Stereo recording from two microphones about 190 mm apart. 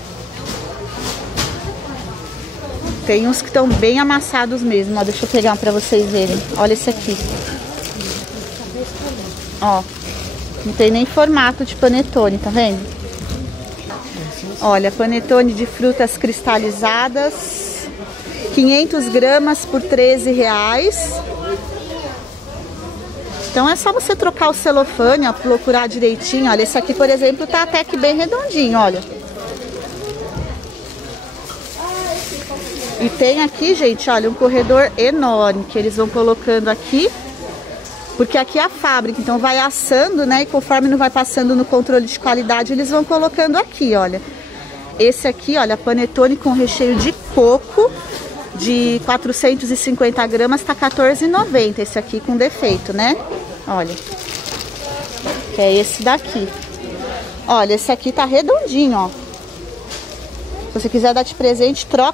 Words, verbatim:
Tem uns que estão bem amassados mesmo, ó. Deixa eu pegar um pra vocês verem. Olha esse aqui. Ó. Não tem nem formato de panetone, tá vendo? Olha, panetone de frutas cristalizadas. quinhentas gramas por treze reais. Então é só você trocar o celofane, ó, procurar direitinho. Olha, esse aqui, por exemplo, tá até que bem redondinho, olha. E tem aqui, gente, olha, um corredor enorme que eles vão colocando aqui. Porque aqui é a fábrica, então vai assando, né? E conforme não vai passando no controle de qualidade, eles vão colocando aqui, olha. Esse aqui, olha, panetone com recheio de coco de quatrocentas e cinquenta gramas, tá quatorze reais e noventa centavos. Esse aqui com defeito, né? Olha. Que é esse daqui. Olha, esse aqui tá redondinho, ó. Se você quiser dar de presente, troca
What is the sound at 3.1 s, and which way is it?
A woman's voice, 10° left (ahead or behind).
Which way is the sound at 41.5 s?
15° left (ahead or behind).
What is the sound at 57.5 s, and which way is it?
Speech, 5° left (ahead or behind).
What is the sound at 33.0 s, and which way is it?
Speech, 15° left (ahead or behind).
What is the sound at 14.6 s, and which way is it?
A woman's voice, 5° left (ahead or behind).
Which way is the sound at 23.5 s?
15° left (ahead or behind).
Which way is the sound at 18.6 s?
15° left (ahead or behind).